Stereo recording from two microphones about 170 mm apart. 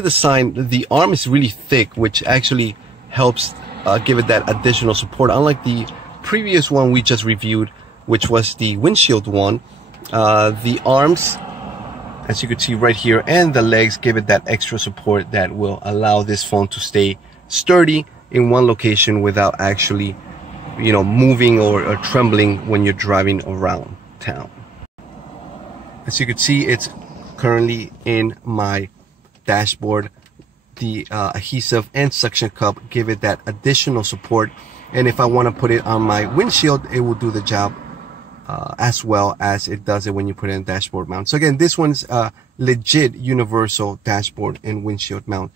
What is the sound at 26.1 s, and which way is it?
Speech, 10° right (ahead or behind).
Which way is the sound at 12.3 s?
5° right (ahead or behind).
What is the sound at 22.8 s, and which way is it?
Speech, 15° right (ahead or behind).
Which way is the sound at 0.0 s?
30° right (ahead or behind).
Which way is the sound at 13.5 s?
20° left (ahead or behind).